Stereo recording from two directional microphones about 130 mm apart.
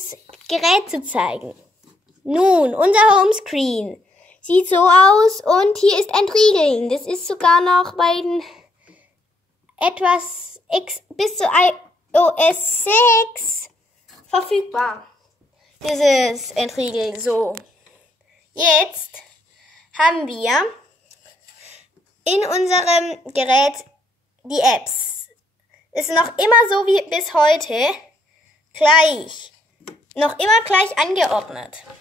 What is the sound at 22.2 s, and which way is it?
A woman's voice, 50° left (ahead or behind).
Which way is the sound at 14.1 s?
5° left (ahead or behind).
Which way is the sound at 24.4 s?
5° right (ahead or behind).